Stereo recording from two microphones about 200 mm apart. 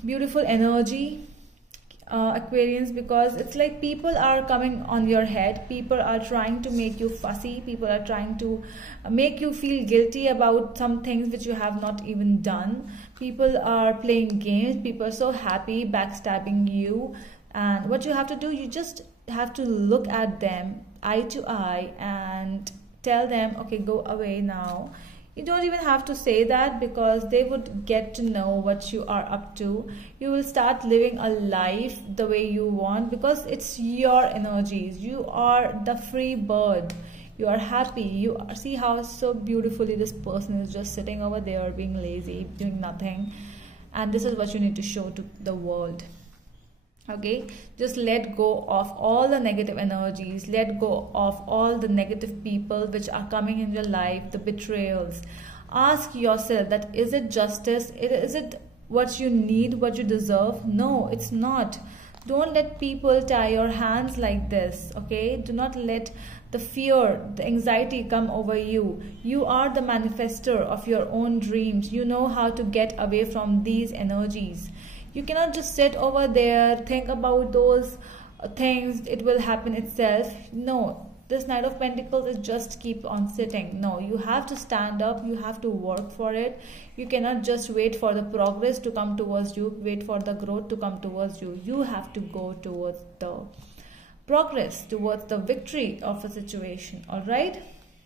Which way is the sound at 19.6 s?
35° right (ahead or behind).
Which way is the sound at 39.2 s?
35° right (ahead or behind).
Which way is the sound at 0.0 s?
35° right (ahead or behind).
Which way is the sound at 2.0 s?
40° right (ahead or behind).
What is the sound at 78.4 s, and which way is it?
Speech, 35° right (ahead or behind).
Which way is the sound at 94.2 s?
40° right (ahead or behind).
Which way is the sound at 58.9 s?
40° right (ahead or behind).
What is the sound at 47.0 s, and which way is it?
Speech, 40° right (ahead or behind).